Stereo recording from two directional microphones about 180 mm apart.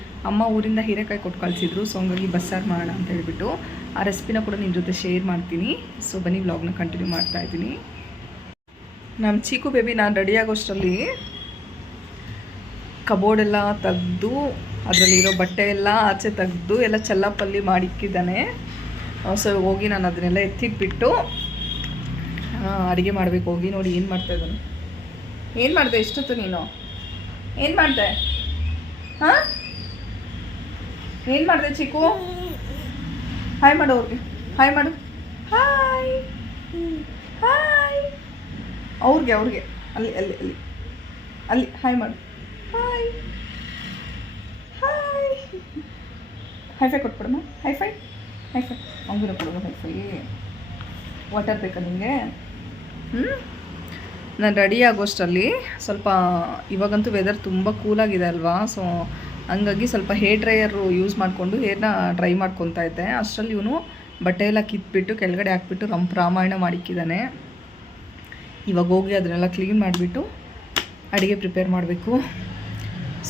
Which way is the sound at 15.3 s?
5° right (ahead or behind).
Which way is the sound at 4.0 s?
10° right (ahead or behind).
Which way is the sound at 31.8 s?
15° left (ahead or behind).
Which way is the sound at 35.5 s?
20° left (ahead or behind).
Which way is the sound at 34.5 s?
15° left (ahead or behind).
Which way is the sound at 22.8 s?
5° right (ahead or behind).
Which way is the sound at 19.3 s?
10° right (ahead or behind).